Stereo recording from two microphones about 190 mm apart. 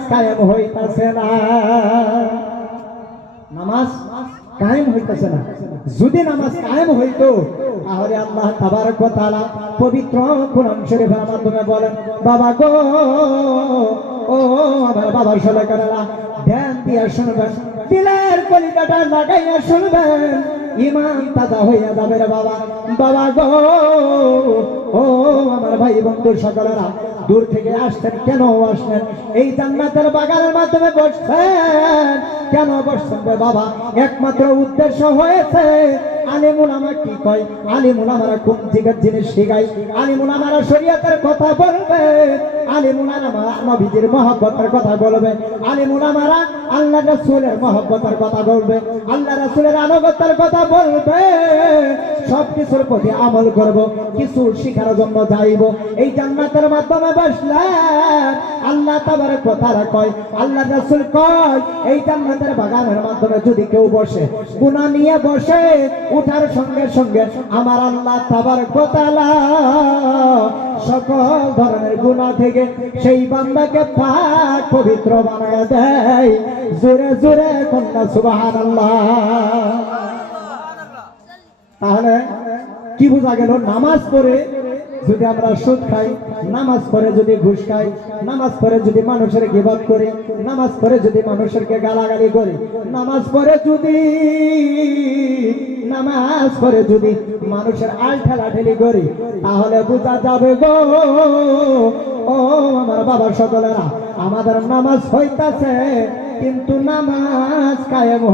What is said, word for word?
কায়েম হইতাছে না, নামাজ কায়েম হইতাছে না। যদি নামাজ কায়েম হইতো তাহলে আল্লাহ তাবারক ওয়া তাআলা পবিত্র কোরআন শরীফের মাধ্যমে বলেন, বাবা গো ও আমার বাবা শোনা করেলা, ধ্যান দিয়া শুনবেন, দিলের কলিজাটা লাগাইয়া শুনবেন, ঈমান তাজা হইয়া যাবে রে বাবা। বাবা গো ও আমার ভাই বন্ধু সকলেরা, দূর থেকে আসছেন, কেন আসলেন? এই জান্নাতের বাগানের মাধ্যমে বসছেন, কেন বসছেন রে বাবা? একমাত্র উদ্দেশ্য হয়েছে আলিম উলামা কি কয়, আলিম উলামারা কোন দিকের জিনিস শিখায়, আলিম উলামারা শরীয়তের কথা বলবে, আলিম উলামারা নবীজির মহব্বতের কথা বলবে, আলিম উলামারা আল্লাহ রাসূলের মহব্বতের কথা বলবে, আল্লাহ রাসূলের আনুগত্যের কথা বলবে। সব কিছুর প্রতি আমল করব, কিছু শিখার জন্য যাইব। এই জান্নাতের মাধ্যমে বসলেন, আল্লাহ তাবারক ওয়া তাআলা কয়, আল্লাহ রাসূল কয়, এই জান্নাতের বাগানের মাধ্যমে যদি কেউ বসে, গুনাহ নিয়ে বসে, উঠার সঙ্গে সঙ্গে আমার আল্লাহ তাবারক ওয়া তাআলা সকল ধরনের গুনাহ থেকে সেই বান্দাকে পাক পবিত্র বানায়া দেয়। জোরে জোরে কন্যা সুবহানাল্লাহ। তাহলে কি বোঝা গেল? নামাজ পড়ে যদি আমরা সুদ খাই, নামাজ পড়ে যদি ঘুষ খাই, নামাজ পড়ে যদি মানুষের গীবত করি, নামাজ পড়ে যদি মানুষেরকে গালাগালি করি, নামাজ পড়ে যদি নামাজ পড়ে যদি মানুষের আল ঠেলাঠেলি করি, তাহলে বোঝা যাবে গো ও আমার বাবা সকলেরা, আমাদের নামাজ হইতাছে কিন্তু নামাজ কায়েম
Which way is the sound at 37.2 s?
35° left (ahead or behind).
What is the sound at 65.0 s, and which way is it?
A man's voice, 40° left (ahead or behind).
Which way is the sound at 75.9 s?
45° left (ahead or behind).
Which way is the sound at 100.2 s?
35° left (ahead or behind).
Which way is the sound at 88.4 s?
40° left (ahead or behind).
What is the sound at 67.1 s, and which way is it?
A man's voice, 35° left (ahead or behind).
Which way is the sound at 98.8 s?
40° left (ahead or behind).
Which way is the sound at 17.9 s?
40° left (ahead or behind).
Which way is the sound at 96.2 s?
35° left (ahead or behind).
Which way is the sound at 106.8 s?
35° left (ahead or behind).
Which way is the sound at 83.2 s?
40° left (ahead or behind).